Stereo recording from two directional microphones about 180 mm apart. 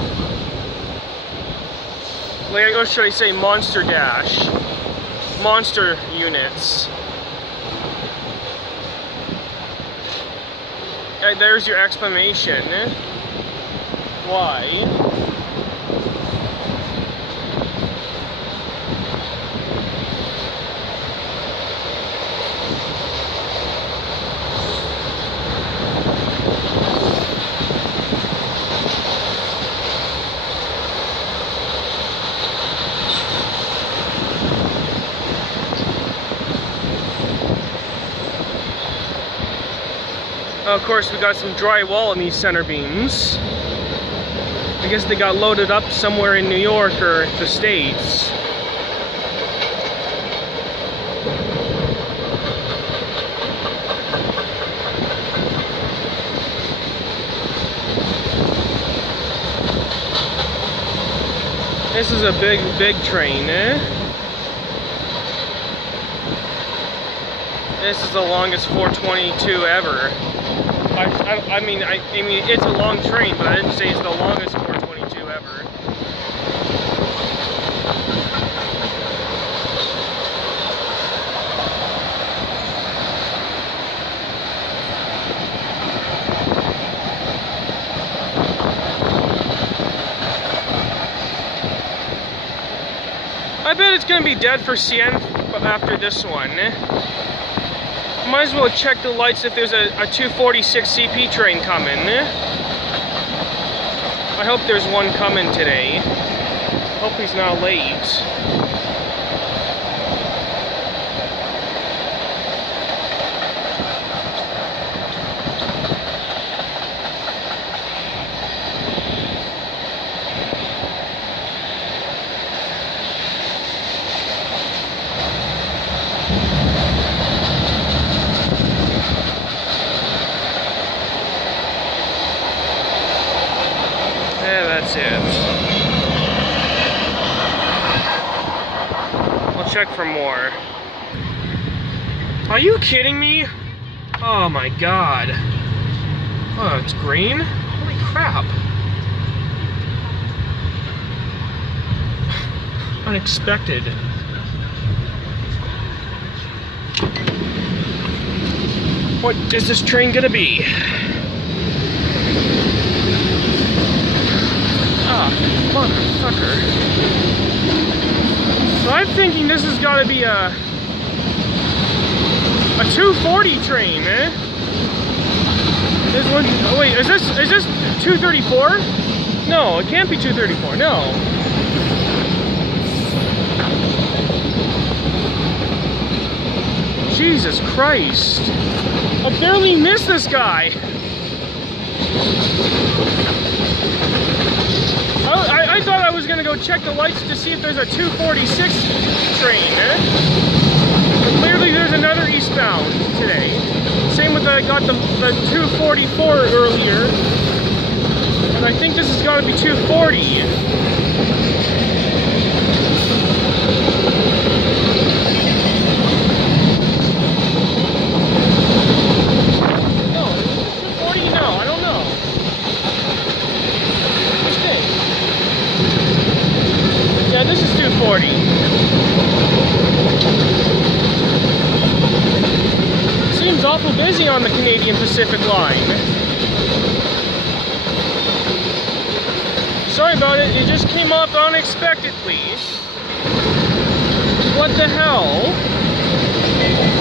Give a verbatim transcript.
or should I say Monster Dash, Monster units. And there's your explanation. Why? Of course, we got some drywall in these center beams. I guess they got loaded up somewhere in New York or the States. This is a big, big train, eh? This is the longest four twenty-two ever. I, I, I mean, I, I mean, it's a long train, but I didn't say it's the longest four twenty-two ever. I bet it's gonna be dead for C N after this one. Might as well check the lights if there's a, a two forty-six C P train coming. I hope there's one coming today. Hope he's not late. That's it. I'll check for more. Are you kidding me? Oh my god. Oh, it's green? Holy crap. Unexpected. What is this train gonna be? Motherfucker. So I'm thinking this has got to be a a two forty train, eh? This one. Oh wait, is this is this two thirty-four? No, it can't be two thirty-four. No. Jesus Christ! I barely missed this guy. I, I thought I was gonna go check the lights to see if there's a two forty-six train, eh? But clearly there's another eastbound today. Same with the, I got the, the two forty-four earlier. And I think this has got to be two forty. This is two forty. Seems awful busy on the Canadian Pacific line. Sorry about it, it just came off unexpectedly. What the hell?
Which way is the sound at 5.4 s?
20° left (ahead or behind).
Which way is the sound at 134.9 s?
5° left (ahead or behind).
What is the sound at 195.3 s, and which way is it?
Vehicle, 20° left (ahead or behind).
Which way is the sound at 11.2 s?
20° left (ahead or behind).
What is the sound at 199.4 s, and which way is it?
Speech, 20° left (ahead or behind).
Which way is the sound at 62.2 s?
5° left (ahead or behind).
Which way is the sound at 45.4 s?
5° left (ahead or behind).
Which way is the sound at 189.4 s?
30° left (ahead or behind).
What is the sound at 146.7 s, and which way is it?
Speech, 15° right (ahead or behind).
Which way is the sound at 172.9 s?
15° left (ahead or behind).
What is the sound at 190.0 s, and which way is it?
Speech, 15° left (ahead or behind).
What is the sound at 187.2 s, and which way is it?
Speech, 15° left (ahead or behind).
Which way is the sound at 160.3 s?
Centre (ahead or behind).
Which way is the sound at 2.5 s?
10° left (ahead or behind).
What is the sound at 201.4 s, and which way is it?
Speech, 15° left (ahead or behind).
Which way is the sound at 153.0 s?
15° right (ahead or behind).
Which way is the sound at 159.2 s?
15° left (ahead or behind).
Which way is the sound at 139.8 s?
15° right (ahead or behind).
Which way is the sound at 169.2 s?
15° left (ahead or behind).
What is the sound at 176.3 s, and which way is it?
Speech, 15° left (ahead or behind).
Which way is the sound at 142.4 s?
15° right (ahead or behind).